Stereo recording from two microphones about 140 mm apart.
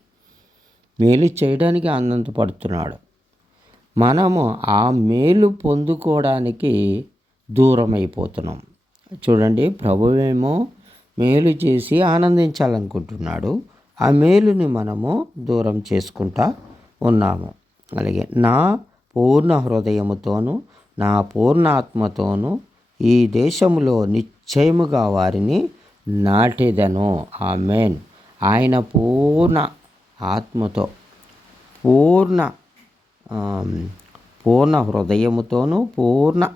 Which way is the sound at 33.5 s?
30° right (ahead or behind).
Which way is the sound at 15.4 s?
5° right (ahead or behind).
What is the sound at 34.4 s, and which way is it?
Speech, centre (ahead or behind).